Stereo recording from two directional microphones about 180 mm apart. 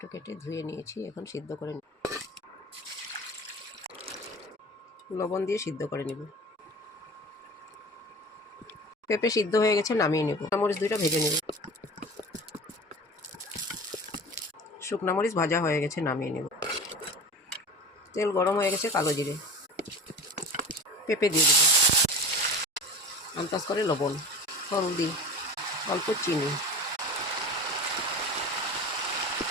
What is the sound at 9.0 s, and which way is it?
Speech, 20° left (ahead or behind).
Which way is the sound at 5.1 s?
15° left (ahead or behind).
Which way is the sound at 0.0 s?
15° left (ahead or behind).